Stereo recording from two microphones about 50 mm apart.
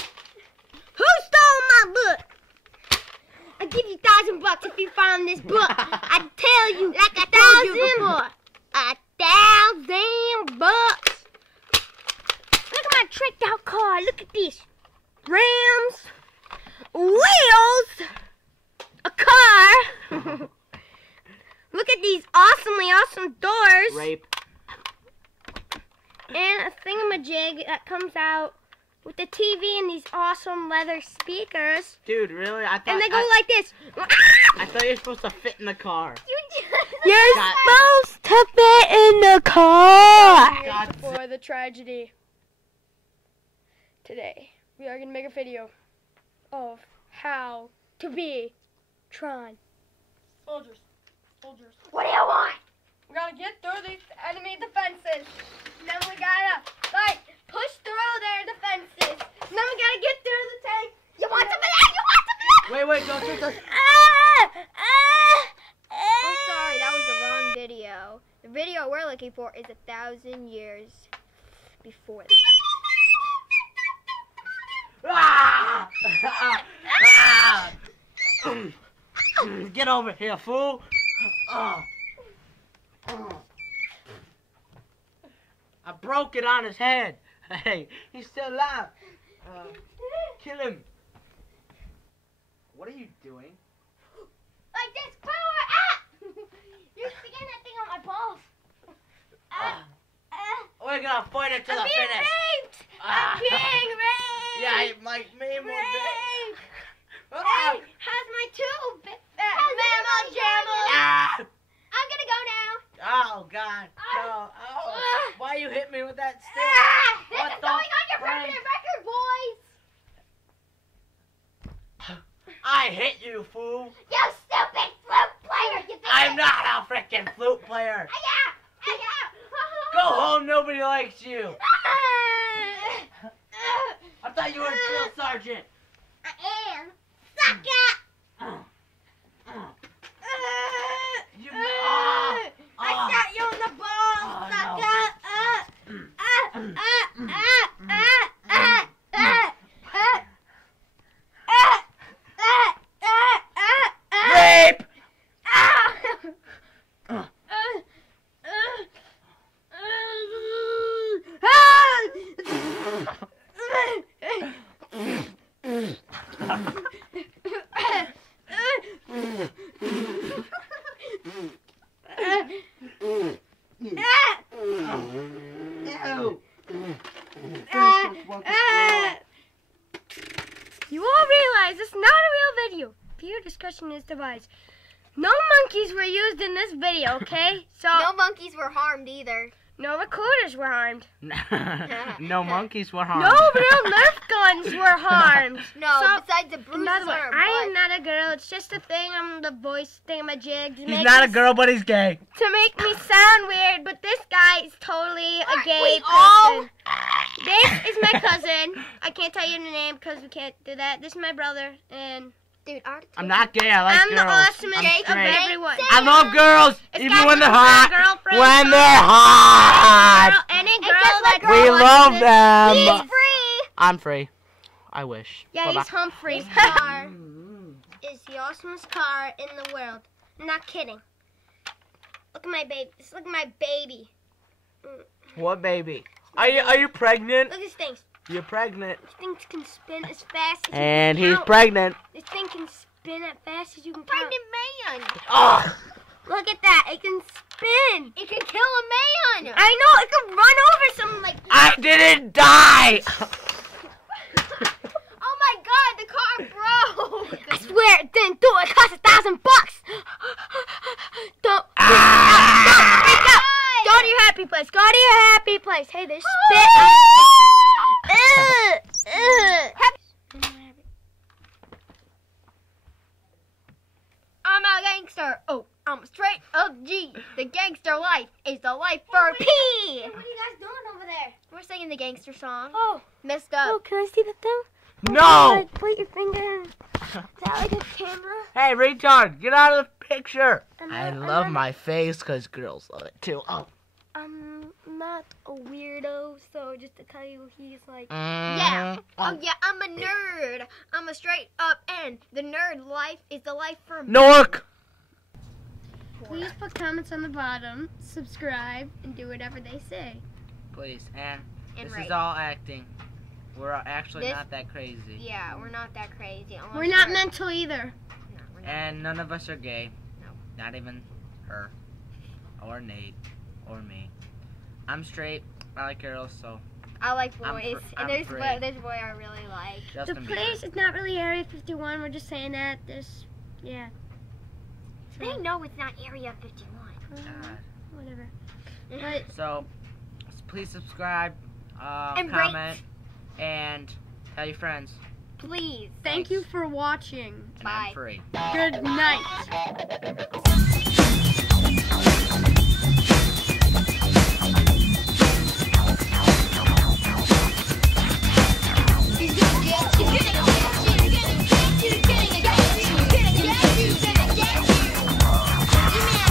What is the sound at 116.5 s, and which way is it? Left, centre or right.
Speech, left.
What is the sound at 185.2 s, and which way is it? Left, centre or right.
A woman's voice, right.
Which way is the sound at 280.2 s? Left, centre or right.
Right.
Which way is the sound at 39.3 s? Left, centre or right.
Right.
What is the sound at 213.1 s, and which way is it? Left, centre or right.
Speech, centre.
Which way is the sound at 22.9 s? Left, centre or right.
Centre.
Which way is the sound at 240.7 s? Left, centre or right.
Left.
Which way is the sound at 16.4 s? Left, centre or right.
Right.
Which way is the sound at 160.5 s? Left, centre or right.
Centre.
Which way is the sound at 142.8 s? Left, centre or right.
Centre.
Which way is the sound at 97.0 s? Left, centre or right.
Centre.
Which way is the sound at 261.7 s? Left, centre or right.
Left.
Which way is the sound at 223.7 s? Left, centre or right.
Centre.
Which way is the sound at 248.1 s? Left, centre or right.
Left.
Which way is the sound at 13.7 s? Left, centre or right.
Right.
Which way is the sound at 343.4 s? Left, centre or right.
Right.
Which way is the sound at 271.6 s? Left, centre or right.
Right.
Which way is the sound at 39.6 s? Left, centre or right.
Centre.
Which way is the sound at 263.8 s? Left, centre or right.
Centre.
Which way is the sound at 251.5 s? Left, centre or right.
Centre.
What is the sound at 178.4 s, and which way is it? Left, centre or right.
Baby cry, centre.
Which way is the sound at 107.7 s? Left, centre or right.
Left.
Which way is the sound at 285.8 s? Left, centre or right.
Right.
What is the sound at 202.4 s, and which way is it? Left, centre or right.
Child singing, right.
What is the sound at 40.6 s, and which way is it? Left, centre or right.
Speech, right.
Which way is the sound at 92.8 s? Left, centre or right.
Centre.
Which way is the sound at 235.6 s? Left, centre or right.
Left.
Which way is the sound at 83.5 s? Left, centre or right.
Right.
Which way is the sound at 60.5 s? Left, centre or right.
Right.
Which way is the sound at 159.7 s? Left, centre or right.
Left.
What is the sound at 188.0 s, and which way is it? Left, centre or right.
A woman's voice, centre.